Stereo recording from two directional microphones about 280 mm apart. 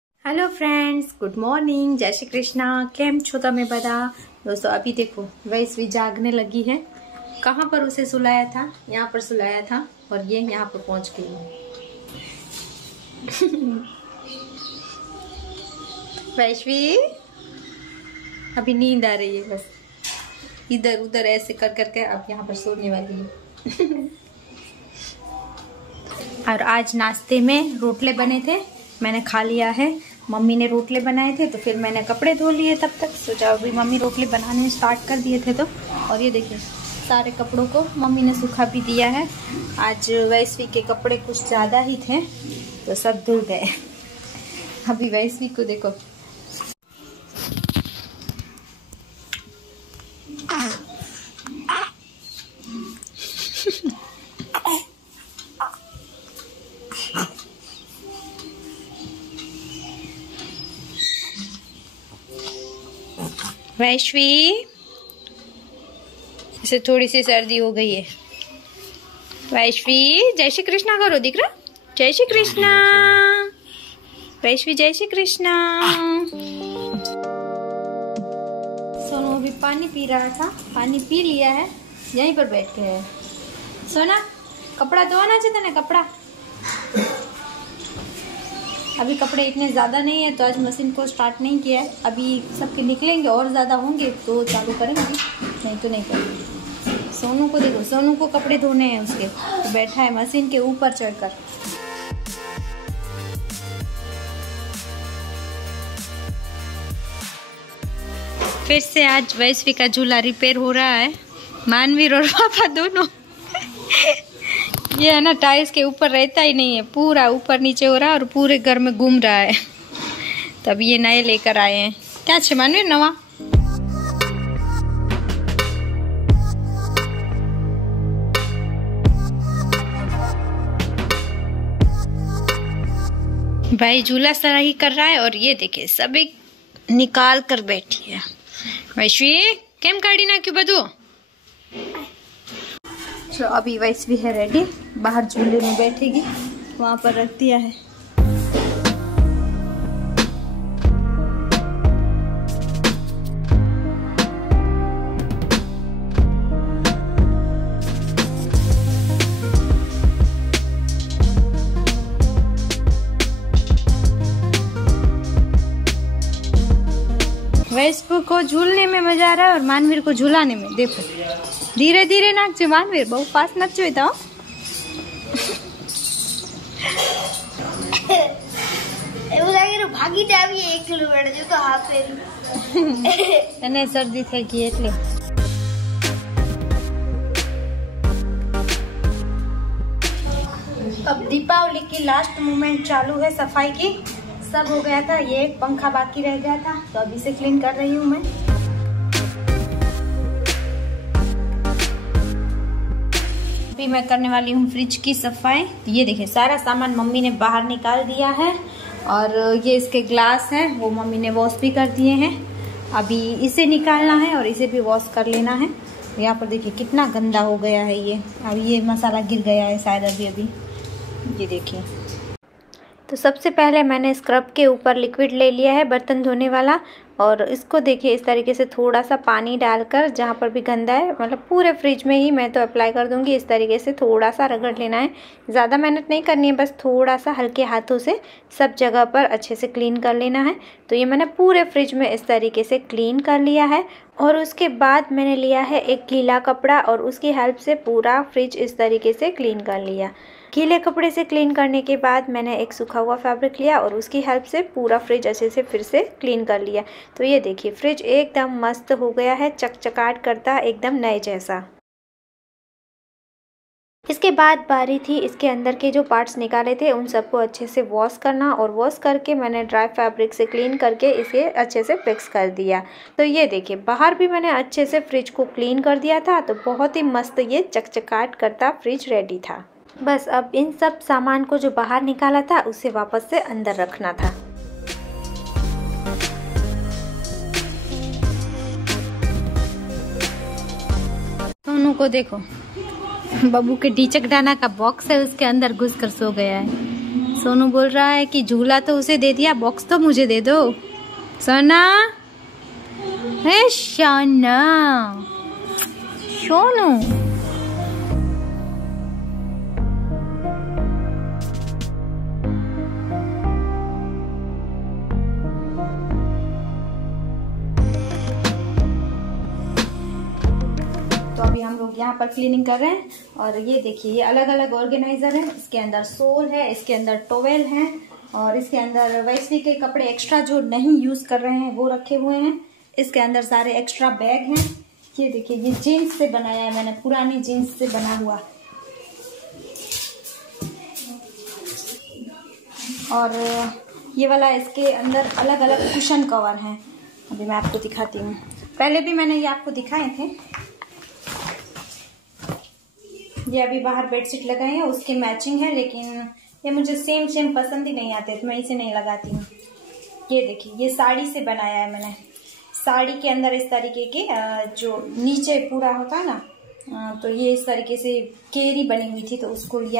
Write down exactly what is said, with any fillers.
Hello friends, good morning, जय श्री कृष्णा। केम छो तमे बधा? दोस्तों अभी देखो वैश्वी जागने लगी है। कहाँ पर उसे सुलाया था? यहाँ पर सुलाया था और ये यहाँ पर पहुंच गई है। वैश्वी अभी नींद आ रही है, बस इधर उधर ऐसे कर करके अब यहाँ पर सोने वाली है। और आज नाश्ते में रोटले बने थे, मैंने खा लिया है। मम्मी ने रोटले बनाए थे तो फिर मैंने कपड़े धो लिए। तब तक सोचा अभी मम्मी रोटले बनाने स्टार्ट कर दिए थे तो, और ये देखिए सारे कपड़ों को मम्मी ने सूखा भी दिया है। आज वैश्वी के कपड़े कुछ ज़्यादा ही थे तो सब धुल गए। अभी वैश्वी को देखो, वैश्वी इसे थोड़ी सी सर्दी हो गई है। वैश्वी जय श्री कृष्णा करो, दिख रहा? जय श्री कृष्णा वैश्वी, जय श्री कृष्णा। सोनू अभी पानी पी रहा था, पानी पी लिया है, यहीं पर बैठ के है। सोना कपड़ा धोना चाहिए ना, कपड़ा अभी कपड़े इतने ज़्यादा नहीं है तो आज मशीन को स्टार्ट नहीं किया है। अभी सबके निकलेंगे और ज़्यादा होंगे तो चालू करेंगे, नहीं तो नहीं करेंगे। सोनू को देखो, सोनू को कपड़े धोने हैं उसके, तो बैठा है मशीन के ऊपर चढ़कर। फिर से आज वैश्वी का झूला रिपेयर हो रहा है। मानवीर और पापा दोनों ये है ना, टाइल्स के ऊपर रहता ही नहीं है, पूरा ऊपर नीचे हो रहा है और पूरे घर में घूम रहा है। तब ये नए लेकर आए हैं। क्या छे मानवीर नवा? भाई झूला सराही कर रहा है और ये देखिए सभी निकाल कर बैठी है। वैश्वी केम काढ़ी ना क्यों बधु? तो अभी वैश्वी है रेडी, बाहर झूले में बैठेगी, वहां पर रख दिया है। वैश्वी को झूलने में मजा आ रहा है और मानवीर को झूलाने में। देखो धीरे धीरे नाचो मानवीर, बहु फास्ट नाचो तो। એવું લાગે તો ભાગી જ આવી એક કિલોમીટર જો તો હાથ પેરી એને શરદી થઈ ગઈ એટલે। अब दीपावली की लास्ट मोमेंट चालू है सफाई की। सब हो गया था, ये एक पंखा बाकी रह गया था तो अभी से क्लीन कर रही हूँ मैं। अभी मैं करने वाली हूँ फ्रिज की सफाई। तो ये देखिए सारा सामान मम्मी ने बाहर निकाल दिया है और ये इसके ग्लास हैं वो मम्मी ने वॉश भी कर दिए हैं। अभी इसे निकालना है और इसे भी वॉश कर लेना है। यहाँ पर देखिए कितना गंदा हो गया है ये। अब ये मसाला गिर गया है शायद अभी अभी, ये देखिए। तो सबसे पहले मैंने स्क्रब के ऊपर लिक्विड ले लिया है बर्तन धोने वाला और इसको देखिए इस तरीके से थोड़ा सा पानी डालकर जहाँ पर भी गंदा है, मतलब पूरे फ्रिज में ही मैं तो अप्लाई कर दूँगी। इस तरीके से थोड़ा सा रगड़ लेना है, ज़्यादा मेहनत नहीं करनी है, बस थोड़ा सा हल्के हाथों से सब जगह पर अच्छे से क्लीन कर लेना है। तो ये मैंने पूरे फ्रिज में इस तरीके से क्लीन कर लिया है और उसके बाद मैंने लिया है एक गीला कपड़ा और उसकी हेल्प से पूरा फ्रिज इस तरीके से क्लीन कर लिया। गीले कपड़े से क्लीन करने के बाद मैंने एक सूखा हुआ फैब्रिक लिया और उसकी हेल्प से पूरा फ्रिज अच्छे से फिर से क्लीन कर लिया। तो ये देखिए फ्रिज एकदम मस्त हो गया है, चकचकाट करता है एकदम नए जैसा। इसके बाद बारी थी इसके अंदर के जो पार्ट्स निकाले थे उन सबको अच्छे से वॉश करना और वॉश करके मैंने ड्राई फैब्रिक से क्लीन करके इसे अच्छे से फिक्स कर दिया। तो ये देखिए बाहर भी मैंने अच्छे से फ्रिज को क्लीन कर दिया था, तो बहुत ही मस्त ये चकचकाट करता फ्रिज रेडी था। बस अब इन सब सामान को जो बाहर निकाला था उसे वापस से अंदर रखना था। सोनू को देखो, बब्बू के डीचक डाना का बॉक्स है उसके अंदर घुस कर सो गया है। सोनू बोल रहा है कि झूला तो उसे दे दिया, बॉक्स तो मुझे दे दो। सोना है शाना सोनू। तो अभी हम लोग यहाँ पर क्लीनिंग कर रहे हैं और ये देखिए ये अलग अलग ऑर्गेनाइजर है। इसके अंदर सोल है, इसके अंदर टॉवेल है और इसके अंदर वैष्णवी के कपड़े एक्स्ट्रा जो नहीं यूज कर रहे हैं वो रखे हुए हैं। इसके अंदर सारे एक्स्ट्रा बैग हैं। ये देखिए ये जीन्स से बनाया है मैंने, पुरानी जीन्स से बना हुआ। और ये वाला इसके अंदर अलग अलग कुशन कवर हैं। अभी मैं आपको दिखाती हूँ, पहले भी मैंने ये आपको दिखाए थे। ये अभी बाहर बेडशीट लगाए हैं उसके मैचिंग है, लेकिन ये मुझे सेम सेम पसंद ही नहीं आते तो मैं इसे नहीं लगाती हूँ। ये देखिए ये साड़ी से बनाया है मैंने। साड़ी के अंदर इस तरीके के जो नीचे पूरा होता है ना, तो ये इस तरीके से केरी बनी हुई थी तो उसको लिया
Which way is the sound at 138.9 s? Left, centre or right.
Centre.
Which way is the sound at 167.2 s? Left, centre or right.
Centre.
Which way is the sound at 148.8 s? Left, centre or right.
Centre.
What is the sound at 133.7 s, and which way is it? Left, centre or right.
A woman's voice, centre.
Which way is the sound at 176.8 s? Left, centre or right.
Centre.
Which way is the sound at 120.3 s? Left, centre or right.
Centre.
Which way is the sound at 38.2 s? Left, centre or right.
Centre.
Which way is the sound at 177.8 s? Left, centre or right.
Centre.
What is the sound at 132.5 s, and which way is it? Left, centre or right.
Music, centre.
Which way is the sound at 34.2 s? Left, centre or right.
Centre.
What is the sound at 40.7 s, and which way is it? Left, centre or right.
Speech, centre.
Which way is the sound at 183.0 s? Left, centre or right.
Left.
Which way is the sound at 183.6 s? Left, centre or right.
Centre.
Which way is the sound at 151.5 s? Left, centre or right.
Centre.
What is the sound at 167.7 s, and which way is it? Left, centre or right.
A woman's voice, centre.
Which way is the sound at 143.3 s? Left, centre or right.
Centre.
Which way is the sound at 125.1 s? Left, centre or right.
Centre.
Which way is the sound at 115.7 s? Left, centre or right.
Centre.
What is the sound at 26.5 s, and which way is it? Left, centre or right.
A woman's voice, centre.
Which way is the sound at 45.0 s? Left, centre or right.
Centre.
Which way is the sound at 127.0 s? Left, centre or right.
Centre.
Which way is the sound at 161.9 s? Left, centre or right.
Centre.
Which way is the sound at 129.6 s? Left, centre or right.
Centre.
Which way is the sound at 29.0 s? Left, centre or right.
Centre.